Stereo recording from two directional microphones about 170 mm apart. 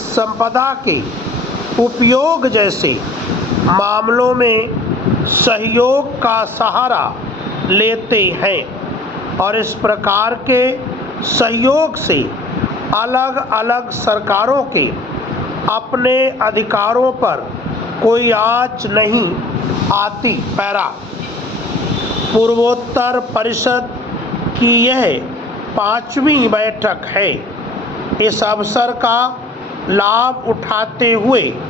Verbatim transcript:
संपदा के उपयोग जैसे मामलों में सहयोग का सहारा लेते हैं और इस प्रकार के सहयोग से अलग अलग सरकारों के अपने अधिकारों पर कोई आँच नहीं आती। पैरा पूर्वोत्तर परिषद की यह पांचवी बैठक है। इस अवसर का लाभ उठाते हुए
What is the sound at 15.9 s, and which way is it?
Speech, 15° right (ahead or behind).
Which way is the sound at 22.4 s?
15° right (ahead or behind).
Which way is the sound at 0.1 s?
15° right (ahead or behind).